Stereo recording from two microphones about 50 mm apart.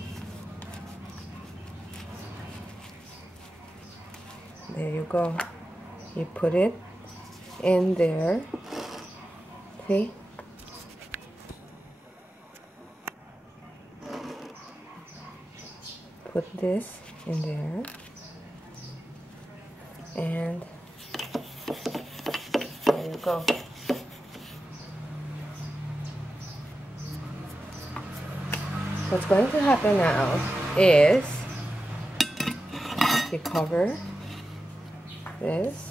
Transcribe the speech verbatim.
There you go. You put it in there. See? Put this in there. And there you go. What's going to happen now is you cover this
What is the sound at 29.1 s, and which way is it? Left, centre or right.
Speech, left.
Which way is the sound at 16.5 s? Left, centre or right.
Left.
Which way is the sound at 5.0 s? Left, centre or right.
Left.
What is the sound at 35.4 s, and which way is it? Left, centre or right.
Speech, left.